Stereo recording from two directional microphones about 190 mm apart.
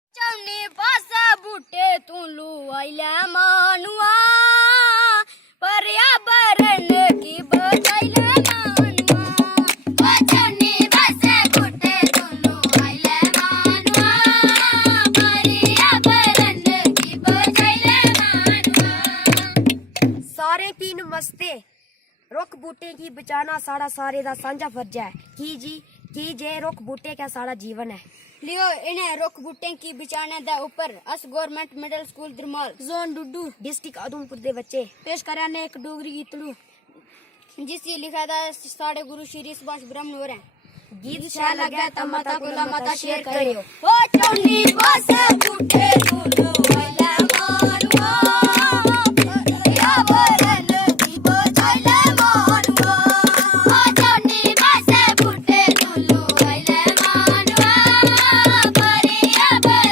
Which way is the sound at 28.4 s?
45° left (ahead or behind).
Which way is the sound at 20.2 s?
5° left (ahead or behind).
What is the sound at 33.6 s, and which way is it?
Speech, 5° left (ahead or behind).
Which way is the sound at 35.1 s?
30° left (ahead or behind).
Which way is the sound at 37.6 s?
35° left (ahead or behind).